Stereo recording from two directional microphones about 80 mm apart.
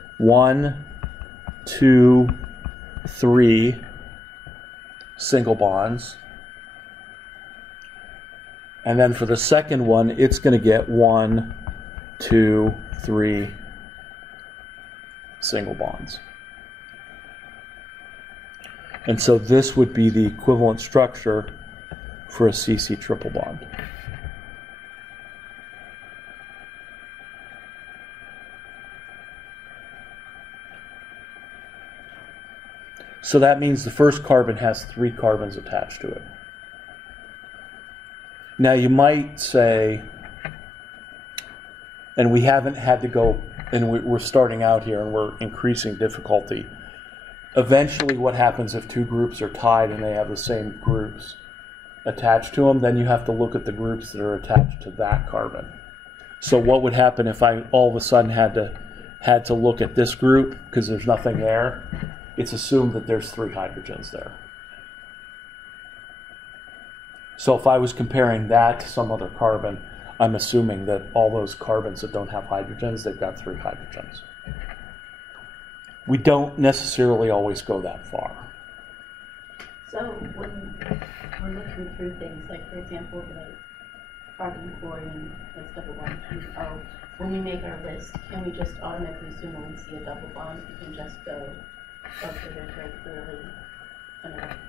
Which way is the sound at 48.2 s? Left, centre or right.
Right.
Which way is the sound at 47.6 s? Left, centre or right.
Right.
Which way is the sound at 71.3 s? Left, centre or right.
Right.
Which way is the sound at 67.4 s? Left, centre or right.
Centre.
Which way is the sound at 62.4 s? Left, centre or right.
Centre.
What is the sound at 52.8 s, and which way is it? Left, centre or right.
Speech, right.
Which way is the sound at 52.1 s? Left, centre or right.
Right.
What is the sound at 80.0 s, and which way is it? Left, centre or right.
A woman's voice, right.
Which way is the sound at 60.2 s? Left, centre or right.
Right.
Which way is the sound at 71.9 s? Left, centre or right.
Centre.